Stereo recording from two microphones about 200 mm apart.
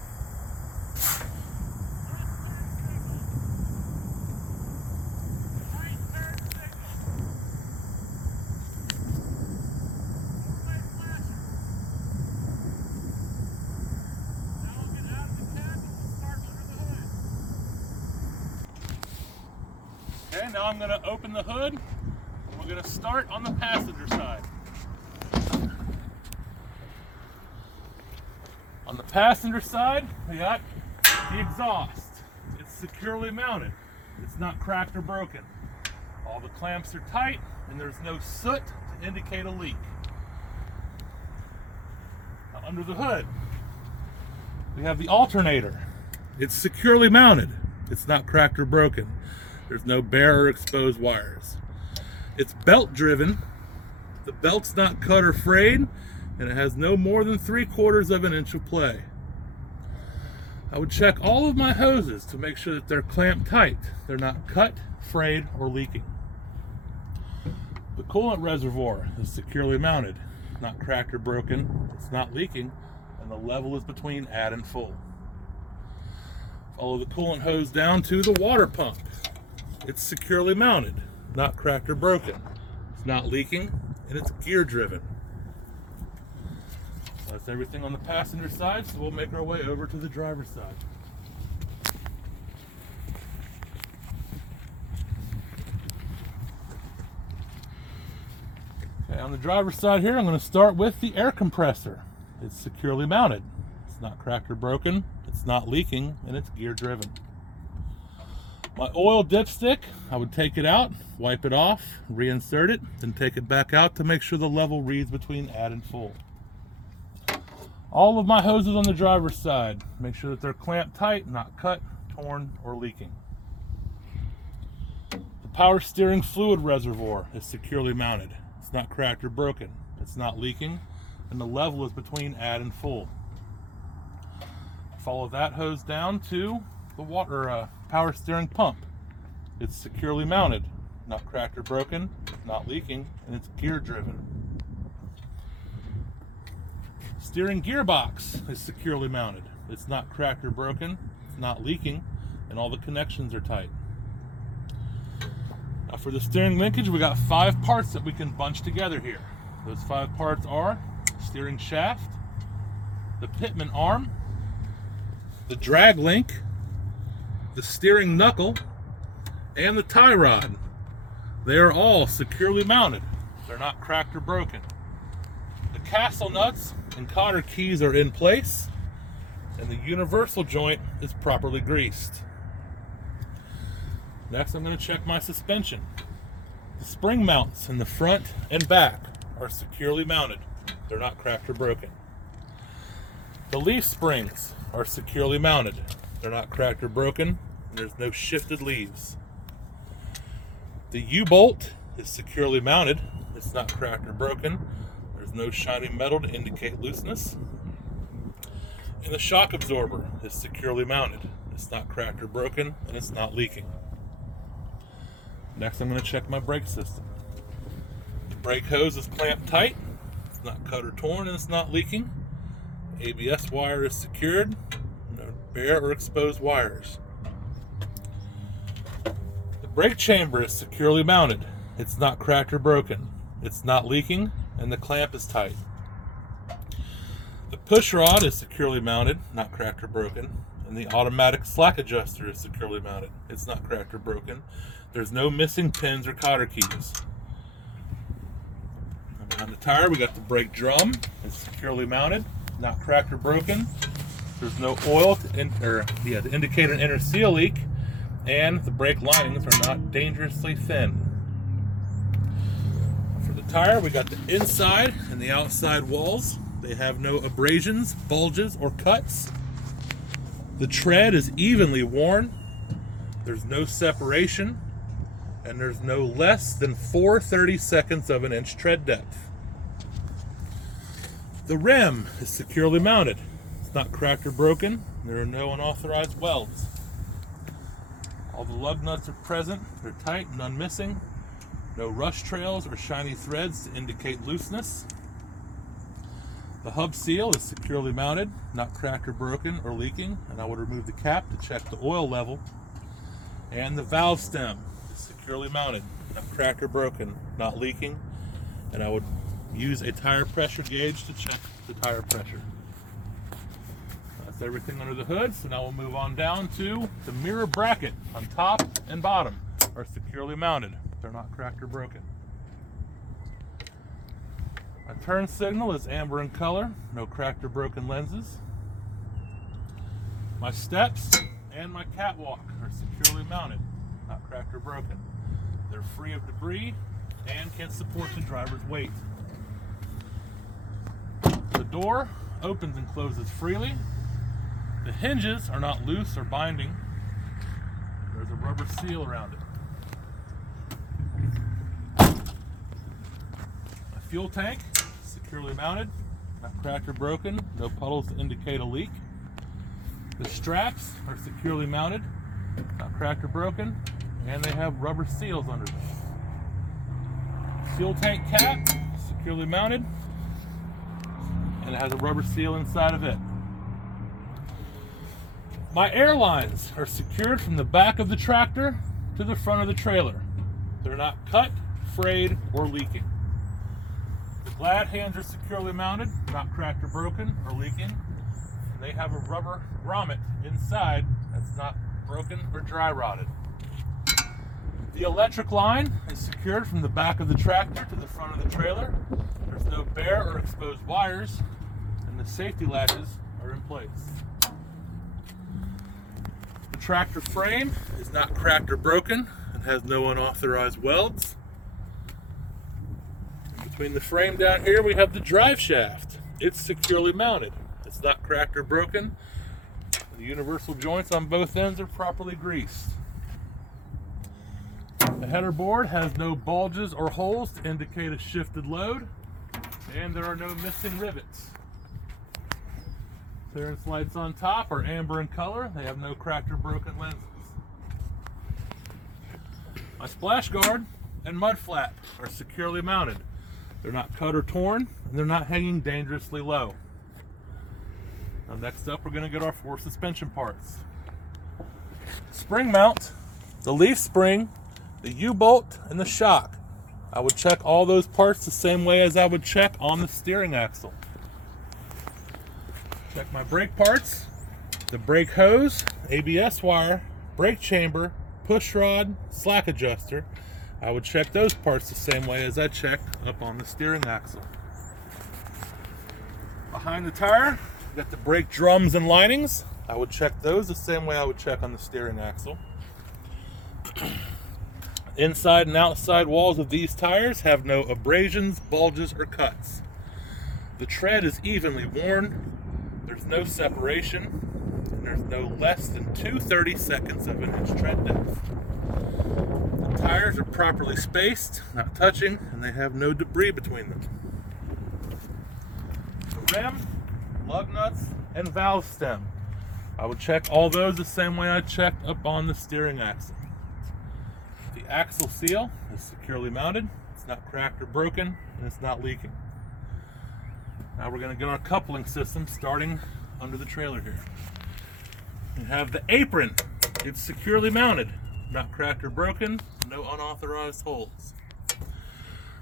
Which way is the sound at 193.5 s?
30° left (ahead or behind).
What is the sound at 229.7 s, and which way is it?
Speech, 30° left (ahead or behind).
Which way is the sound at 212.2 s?
40° left (ahead or behind).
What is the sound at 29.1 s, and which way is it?
Speech, centre (ahead or behind).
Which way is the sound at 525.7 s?
45° left (ahead or behind).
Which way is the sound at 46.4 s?
55° left (ahead or behind).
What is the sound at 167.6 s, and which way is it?
Speech, 55° left (ahead or behind).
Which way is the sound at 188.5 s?
20° left (ahead or behind).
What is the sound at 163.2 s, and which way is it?
Speech, 5° left (ahead or behind).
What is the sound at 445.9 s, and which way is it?
Speech, 5° left (ahead or behind).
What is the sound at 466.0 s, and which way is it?
Speech, 45° right (ahead or behind).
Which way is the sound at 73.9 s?
45° left (ahead or behind).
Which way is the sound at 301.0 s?
20° left (ahead or behind).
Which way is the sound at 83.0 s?
50° left (ahead or behind).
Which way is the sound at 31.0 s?
5° right (ahead or behind).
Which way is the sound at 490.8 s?
45° left (ahead or behind).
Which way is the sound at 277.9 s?
55° left (ahead or behind).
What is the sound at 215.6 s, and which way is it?
Speech, 40° left (ahead or behind).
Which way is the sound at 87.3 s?
45° left (ahead or behind).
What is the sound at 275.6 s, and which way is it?
Speech, 50° left (ahead or behind).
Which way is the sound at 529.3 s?
50° left (ahead or behind).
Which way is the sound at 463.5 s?
70° right (ahead or behind).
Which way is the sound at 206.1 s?
40° left (ahead or behind).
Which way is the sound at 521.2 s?
25° left (ahead or behind).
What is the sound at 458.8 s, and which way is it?
Speech, 40° left (ahead or behind).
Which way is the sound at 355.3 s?
20° left (ahead or behind).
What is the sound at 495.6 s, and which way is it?
Speech, 50° left (ahead or behind).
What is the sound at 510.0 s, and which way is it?
Speech, centre (ahead or behind).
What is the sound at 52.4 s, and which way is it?
Speech, 60° left (ahead or behind).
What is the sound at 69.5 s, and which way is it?
Speech, 45° left (ahead or behind).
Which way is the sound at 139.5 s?
25° left (ahead or behind).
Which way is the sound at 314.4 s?
35° left (ahead or behind).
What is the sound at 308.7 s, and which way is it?
Speech, 45° left (ahead or behind).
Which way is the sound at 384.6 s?
15° left (ahead or behind).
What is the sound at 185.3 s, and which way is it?
Speech, 40° left (ahead or behind).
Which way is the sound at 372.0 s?
20° left (ahead or behind).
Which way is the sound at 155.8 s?
35° left (ahead or behind).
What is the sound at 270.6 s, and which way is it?
Speech, 45° left (ahead or behind).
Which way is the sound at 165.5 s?
45° left (ahead or behind).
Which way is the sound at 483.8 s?
25° left (ahead or behind).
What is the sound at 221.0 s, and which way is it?
Speech, 30° left (ahead or behind).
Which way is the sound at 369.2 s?
60° left (ahead or behind).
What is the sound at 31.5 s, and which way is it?
Speech, 15° right (ahead or behind).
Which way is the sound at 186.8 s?
40° left (ahead or behind).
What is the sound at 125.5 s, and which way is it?
Speech, 35° left (ahead or behind).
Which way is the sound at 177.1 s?
35° left (ahead or behind).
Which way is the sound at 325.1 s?
5° left (ahead or behind).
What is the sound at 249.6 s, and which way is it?
Speech, 35° left (ahead or behind).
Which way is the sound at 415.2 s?
25° left (ahead or behind).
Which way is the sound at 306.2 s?
40° left (ahead or behind).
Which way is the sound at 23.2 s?
5° right (ahead or behind).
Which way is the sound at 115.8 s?
30° left (ahead or behind).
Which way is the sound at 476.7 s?
5° left (ahead or behind).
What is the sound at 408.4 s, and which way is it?
Speech, 60° left (ahead or behind).